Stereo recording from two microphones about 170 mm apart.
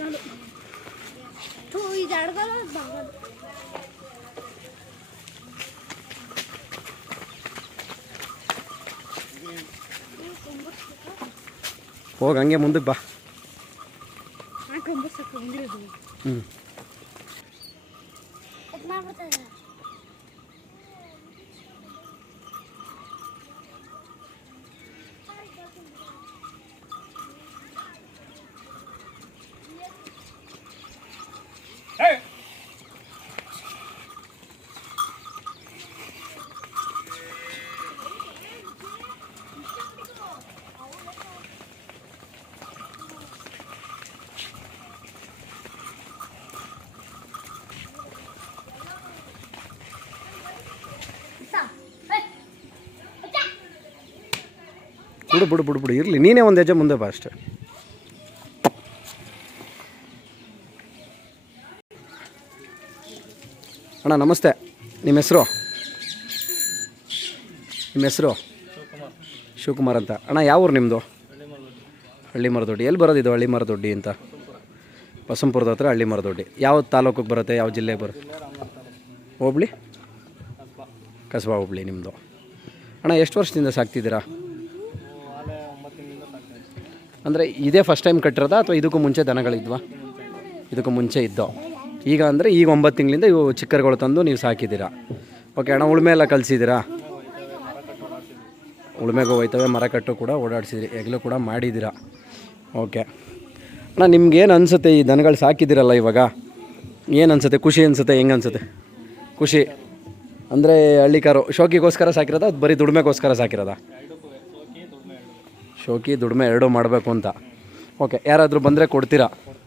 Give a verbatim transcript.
ఇది అడగల బాగా ಹೋಗ ಹಂಗೆ ಮುಂದಕ್ಕೆ ಬಾ. ಹ್ಞೂ ಬಿಡು ಬಿಡು ಬಿಡು ಬಿಡು ಇರಲಿ, ನೀನೇ ಒಂದು ಹೆಜ್ಜೆ ಮುಂದೆ ಬಾ ಅಷ್ಟೇ. ಅಣ್ಣ ನಮಸ್ತೆ, ನಿಮ್ಮ ಹೆಸರು? ನಿಮ್ಮ ಹೆಸರು? ಶಿವಕುಮಾರ್ ಅಂತ. ಅಣ್ಣ ಯಾವ ಊರು ನಿಮ್ಮದು? ಹಳ್ಳಿ ಮರದೊಡ್ಡಿ. ಎಲ್ಲಿ ಬರೋದಿದ್ದು ಹಳ್ಳಿ ಮರದೊಡ್ಡಿ ಅಂತ? ಬಸಂಪುರದ ಹತ್ರ ಹಳ್ಳಿ ಮರದೊಡ್ಡಿ. ಯಾವ ತಾಲೂಕಿಗೆ ಬರುತ್ತೆ, ಯಾವ ಜಿಲ್ಲೆಗೆ ಬರುತ್ತೆ? ಹೋಬಳಿ ಕಸಬಾ ಹೋಬಳಿ ನಿಮ್ಮದು. ಅಣ್ಣ ಎಷ್ಟು ವರ್ಷದಿಂದ ಸಾಕ್ತಿದ್ದೀರಾ? ಅಂದರೆ ಇದೇ ಫಸ್ಟ್ ಟೈಮ್ ಕಟ್ಟಿರೋದಾ ಅಥವಾ ಇದಕ್ಕೂ ಮುಂಚೆ ದನಗಳಿದ್ವಾ? ಇದಕ್ಕೂ ಮುಂಚೆ ಇದ್ದೋ. ಈಗ ಅಂದರೆ ಈಗ ಒಂಬತ್ತು ತಿಂಗಳಿಂದ ಇವು ಚಿಕ್ಕರುಗಳು ತಂದು ನೀವು ಸಾಕಿದ್ದೀರಾ. ಓಕೆ ಅಣ್ಣ, ಉಳುಮೆ ಎಲ್ಲ ಕಲಿಸಿದ್ದೀರಾ? ಉಳುಮೆಗೂ ಹೋಯ್ತವೆ, ಮರ ಕಟ್ಟು ಕೂಡ ಓಡಾಡಿಸಿದ್ರಿ, ಎಗ್ಲು ಕೂಡ ಮಾಡಿದ್ದೀರಾ. ಓಕೆ ಅಣ್ಣ, ನಿಮ್ಗೇನು ಅನಿಸುತ್ತೆ ಈ ದನಗಳು ಸಾಕಿದ್ದೀರಲ್ಲ ಇವಾಗ? ಏನು ಅನಿಸುತ್ತೆ? ಖುಷಿ ಅನಿಸುತ್ತೆ? ಹೆಂಗೆ ಅನಿಸುತ್ತೆ? ಖುಷಿ ಅಂದರೆ ಹಳ್ಳಿಕಾರು ಶೋಕಿಗೋಸ್ಕರ ಸಾಕಿರೋದ, ಅದು ಬರೀ ದುಡಿಮೆಗೋಸ್ಕರ ಸಾಕಿರೋದ? ಶೋಕಿ ದುಡಿಮೆ ಎರಡೂ ಮಾಡಬೇಕು ಅಂತ. ಓಕೆ, ಯಾರಾದರೂ ಬಂದರೆ ಕೊಡ್ತೀರಾ?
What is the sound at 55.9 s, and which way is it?
Speech, 15° right (ahead or behind).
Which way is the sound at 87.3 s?
5° right (ahead or behind).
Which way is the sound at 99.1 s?
Centre (ahead or behind).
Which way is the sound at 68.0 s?
Centre (ahead or behind).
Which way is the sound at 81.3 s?
Centre (ahead or behind).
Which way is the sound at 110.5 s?
20° left (ahead or behind).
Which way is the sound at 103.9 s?
5° right (ahead or behind).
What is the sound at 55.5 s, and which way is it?
Speech, centre (ahead or behind).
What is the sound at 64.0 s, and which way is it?
Speech, centre (ahead or behind).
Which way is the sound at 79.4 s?
5° left (ahead or behind).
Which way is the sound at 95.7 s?
5° right (ahead or behind).